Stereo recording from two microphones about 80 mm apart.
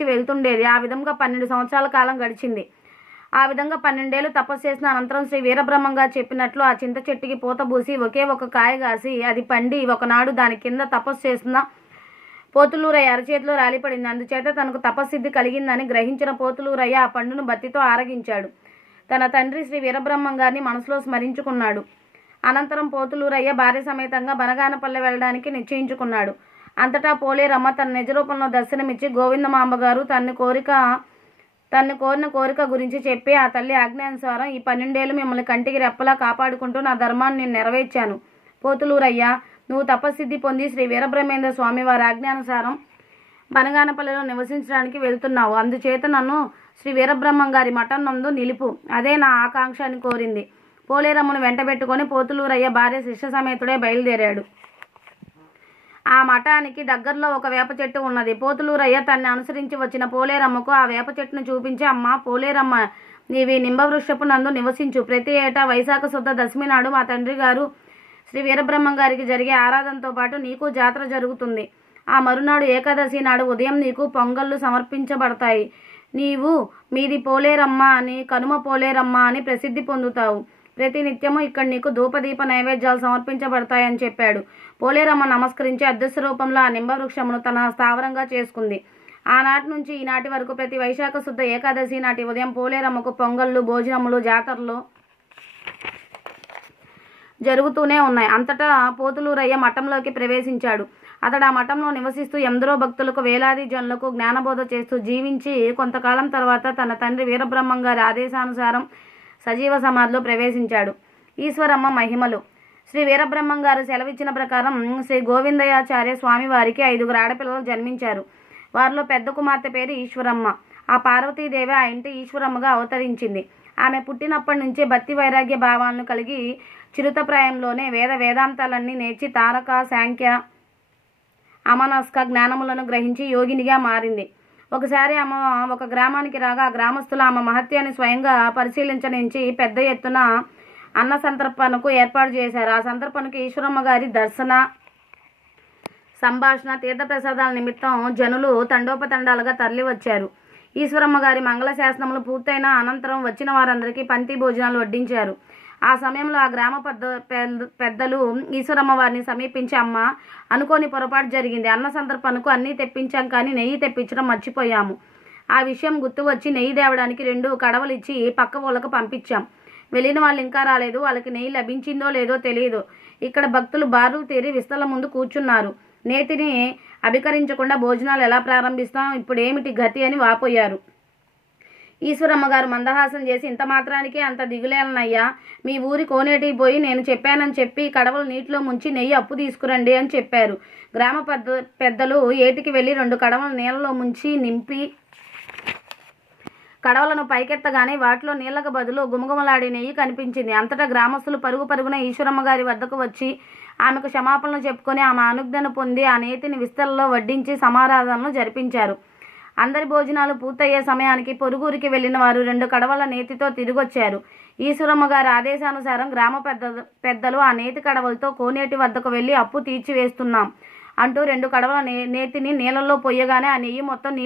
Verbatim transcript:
వెళ్తుండేది. ఆ విధంగా పన్నెండు సంవత్సరాల కాలం గడిచింది. ఆ విధంగా పన్నెండేళ్లు తపస్సు చేసిన అనంతరం శ్రీ వీరబ్రహ్మంగా చెప్పినట్లు ఆ చింత చెట్టుకి పూత పూసి ఒకే ఒక కాయ కాసి అది పండి ఒకనాడు దాని కింద తపస్సు చేస్తున్న పోతులూరయ్య అరచేతిలో రాలిపడింది. అందుచేత తనకు తపస్సిద్ధి కలిగిందని గ్రహించిన పోతులూరయ్య ఆ పండును బత్తితో ఆరగించాడు. తన తండ్రి శ్రీ వీరబ్రహ్మం గారిని మనసులో స్మరించుకున్నాడు. అనంతరం పోతులూరయ్య భార్య సమేతంగా బనగానపల్లె వెళ్ళడానికి నిశ్చయించుకున్నాడు. అంతటా పోలేరమ్మ తన నిజరూపంలో దర్శనమిచ్చి గోవిందమాంబ గారు తన కోరిక తను కోరిన కోరిక గురించి చెప్పి ఆ తల్లి ఆజ్ఞానుసారం ఈ పన్నెండేళ్లు మిమ్మల్ని కంటికి రెప్పలా కాపాడుకుంటూ నా ధర్మాన్ని నేను నెరవేర్చాను. పోతులూరయ్య, నువ్వు తపస్సిద్ధి పొంది శ్రీ వీరబ్రహ్మేంద్ర స్వామి వారి ఆజ్ఞానుసారం బనగానపల్లెలో నివసించడానికి వెళ్తున్నావు. అందుచేత నన్ను శ్రీ వీరబ్రహ్మం గారి మఠం నందు నిలుపు, అదే నా ఆకాంక్ష అని కోరింది. పోలేరమ్మను వెంటబెట్టుకొని పోతులూరయ్య భార్య శిష్య సమేతుడే బయలుదేరాడు. ఆ మఠానికి దగ్గరలో ఒక వేప చెట్టు ఉన్నది. పోతులూరయ్య తన్ని అనుసరించి వచ్చిన పోలేరమ్మకు ఆ వేప చెట్టును చూపించి, అమ్మ పోలేరమ్మ, నీవి నింబవృక్షపు నందు నివసించు. ప్రతి ఏటా వైశాఖ శుద్ధ దశమి నాడు మా తండ్రి గారు శ్రీ వీరబ్రహ్మం గారికి జరిగే ఆరాధనతో పాటు నీకు జాతర జరుగుతుంది. ఆ మరునాడు ఏకాదశి నాడు ఉదయం నీకు పొంగళ్ళు సమర్పించబడతాయి. నీవు మీది పోలేరమ్మ అని కనుమ పోలేరమ్మ అని ప్రసిద్ధి పొందుతావు. ప్రతి నిత్యము ఇక్కడ నీకు ధూపదీప నైవేద్యాలు సమర్పించబడతాయని చెప్పాడు. పోలేరమ్మ నమస్కరించి అదృశ్య రూపంలో ఆ నింబవృక్షమును తన స్థావరంగా చేసుకుంది. ఆనాటి నుంచి ఈనాటి వరకు ప్రతి వైశాఖ శుద్ధ ఏకాదశి నాటి ఉదయం పోలేరమ్మకు పొంగళ్ళు, భోజనములు, జాతరలు జరుగుతూనే ఉన్నాయి. అంతటా పోతులూరయ్య మఠంలోకి ప్రవేశించాడు. అతడు ఆ మఠంలో నివసిస్తూ ఎందరో భక్తులకు, వేలాది జనులకు జ్ఞానబోధ చేస్తూ జీవించి కొంతకాలం తర్వాత తన తండ్రి వీరబ్రహ్మం గారి ఆదేశానుసారం సజీవ సమాధిలో ప్రవేశించాడు. ఈశ్వరమ్మ మహిమలు. శ్రీ వీరబ్రహ్మం గారు సెలవిచ్చిన ప్రకారం శ్రీ గోవిందయాచార్య స్వామి వారికి ఐదుగురు ఆడపిల్లలు జన్మించారు. వారిలో పెద్ద కుమార్తె పేరు ఈశ్వరమ్మ. ఆ పార్వతీదేవి ఆ ఇంటి ఈశ్వరమ్మగా అవతరించింది. ఆమె పుట్టినప్పటి నుంచే భక్తి వైరాగ్య భావాలను కలిగి చిరుతప్రాయంలోనే వేద వేదాంతాలన్నీ నేర్చి తారక, శాంఖ్య, అమనస్క జ్ఞానములను గ్రహించి యోగినిగా మారింది. ఒకసారి ఆమె ఒక గ్రామానికి రాగా ఆ గ్రామస్తులు ఆమె మహత్యాన్ని స్వయంగా పరిశీలించనించి పెద్ద ఎత్తున అన్న సంతర్పణకు ఏర్పాటు చేశారు. ఆ సంతర్పణకు ఈశ్వరమ్మ గారి దర్శన, సంభాషణ, తీర్థప్రసాదాల నిమిత్తం జనులు తండోపతండాలుగా తరలి వచ్చారు. ఈశ్వరమ్మ గారి మంగళ శాసనములు పూర్తయిన అనంతరం వచ్చిన వారందరికీ పంక్తి భోజనాలు వడ్డించారు. ఆ సమయంలో ఆ గ్రామ పెద్ద పెద్దలు ఈశ్వరమ్మ వారిని సమీపించి, అమ్మ, అనుకోని పొరపాటు జరిగింది. అన్న సందర్భనకు అన్నీ తెప్పించాం, కానీ నెయ్యి తెప్పించడం మర్చిపోయాము. ఆ విషయం గుర్తు వచ్చి నెయ్యి తేవడానికి రెండు కడవలు ఇచ్చి పక్క వాళ్ళకు పంపించాం. వెళ్ళిన వాళ్ళు ఇంకా రాలేదు. వాళ్ళకి నెయ్యి లభించిందో లేదో తెలియదు. ఇక్కడ భక్తులు బారులు తీరి విస్తల ముందు కూర్చున్నారు. నేతిని అభికరించకుండా భోజనాలు ఎలా ప్రారంభిస్తాం, ఇప్పుడు ఏమిటి గతి అని వాపోయారు. ఈశ్వరమ్మ గారు మందహాసం చేసి, ఇంత మాత్రానికి అంత దిగులేనయ్యా, మీ ఊరి కోనేటికి పోయి నేను చెప్పానని చెప్పి కడవలు నీటిలో ముంచి నెయ్యి అప్పు తీసుకురండి అని చెప్పారు. గ్రామ పెద్ద పెద్దలు ఏటికి వెళ్ళి రెండు కడవలు నీళ్ళలో ముంచి నింపి కడవలను పైకెత్తగానే వాటిలో నీళ్లకు బదులు గుమగుమలాడే నెయ్యి కనిపించింది. అంతటా గ్రామస్తులు పరుగు పరుగున ఈశ్వరమ్మ గారి వద్దకు వచ్చి ఆమెకు క్షమాపణలు చెప్పుకొని ఆమె అనుజ్ఞను పొంది ఆ నేతిని విస్తలలో వడ్డించి సమారాధనలు జరిపించారు. అందరి భోజనాలు పూర్తయ్యే సమయానికి పొరుగురికి వెళ్ళిన వారు రెండు కడవల నేతితో తిరిగొచ్చారు. ఈశ్వరమ్మ గారి ఆదేశానుసారం గ్రామ పెద్ద పెద్దలు ఆ నేతి కడవలతో కోనేటి వద్దకు వెళ్ళి అప్పు తీర్చివేస్తున్నాం అంటూ రెండు కడవల నే నేతిని నీళ్ళల్లో పొయ్యగానే ఆ నెయ్యి మొత్తం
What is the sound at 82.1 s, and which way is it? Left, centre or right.
A woman's voice, centre.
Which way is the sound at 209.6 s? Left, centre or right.
Right.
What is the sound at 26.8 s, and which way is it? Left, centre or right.
A woman's voice, centre.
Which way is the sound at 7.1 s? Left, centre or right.
Left.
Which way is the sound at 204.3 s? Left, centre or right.
Right.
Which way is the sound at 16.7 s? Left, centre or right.
Centre.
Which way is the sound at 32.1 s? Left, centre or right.
Centre.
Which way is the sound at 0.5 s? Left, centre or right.
Left.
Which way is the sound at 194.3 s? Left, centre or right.
Left.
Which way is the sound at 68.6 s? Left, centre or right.
Centre.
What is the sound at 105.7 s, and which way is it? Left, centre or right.
A woman's voice, left.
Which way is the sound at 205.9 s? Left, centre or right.
Right.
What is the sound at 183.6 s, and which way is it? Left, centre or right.
A woman's voice, centre.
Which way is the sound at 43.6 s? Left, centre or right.
Left.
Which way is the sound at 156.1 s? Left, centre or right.
Left.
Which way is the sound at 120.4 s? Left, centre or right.
Centre.